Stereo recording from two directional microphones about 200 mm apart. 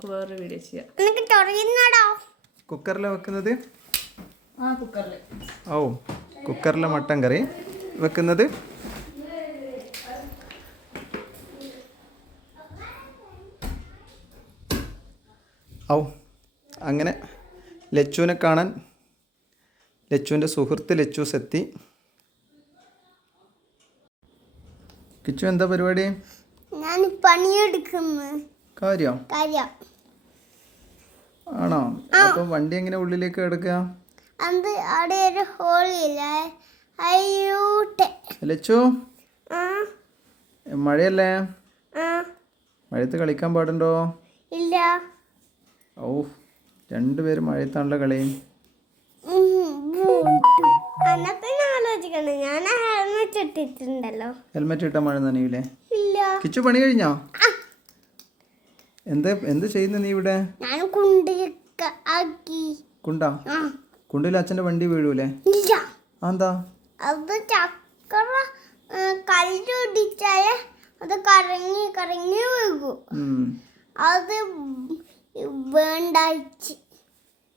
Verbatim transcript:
വേറൊരു വീഡിയോ ചെയ്യാം. കുക്കറിൽ വെക്കുന്നത് ആ കുക്കറിൽ ഓ കുക്കറിലെ മട്ടൻ കറി വെക്കുന്നത് ഓ അങ്ങനെ ലച്ചുവിനെ കാണാൻ ലച്ചുവിൻ്റെ സുഹൃത്ത് ലച്ചൂസ് എത്തി. കിച്ചു എന്താ പരിപാടി? ഞാൻ പണിയെടുക്കുന്നു. കാര്യം ആണോ? അപ്പൊ വണ്ടി എങ്ങനെ ഉള്ളിലേക്ക് കിടക്കുക? ലച്ചു മഴയല്ലേ? മഴയത്ത് കളിക്കാൻ പാടുണ്ടോ? ഇല്ല. ഓ രണ്ടുപേരും മഴയത്താണല്ലോ കളി. ഹെൽമെറ്റ് ഇട്ടാ മഴ നനയൂലേ? കിച്ചു പണി കഴിഞ്ഞോ? എന്താ എന്ത് ചെയ്യുന്ന നീ ഇവിടെ? കുണ്ടാ? കുണ്ടിൽ അച്ഛന്റെ വണ്ടി വീഴൂലേ? എന്താ അത് ചക്ര കല്ലൊടിച്ചാല് അത് കറങ്ങി കറങ്ങി വീഴും. അത് വേണ്ടായിച്ച്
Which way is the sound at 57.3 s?
10° right (ahead or behind).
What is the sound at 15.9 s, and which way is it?
Speech, 5° left (ahead or behind).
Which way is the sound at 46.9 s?
Centre (ahead or behind).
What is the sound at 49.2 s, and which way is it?
Babbling, 10° right (ahead or behind).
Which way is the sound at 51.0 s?
5° right (ahead or behind).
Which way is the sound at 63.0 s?
10° left (ahead or behind).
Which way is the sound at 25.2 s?
10° right (ahead or behind).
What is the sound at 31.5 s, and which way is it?
Speech, centre (ahead or behind).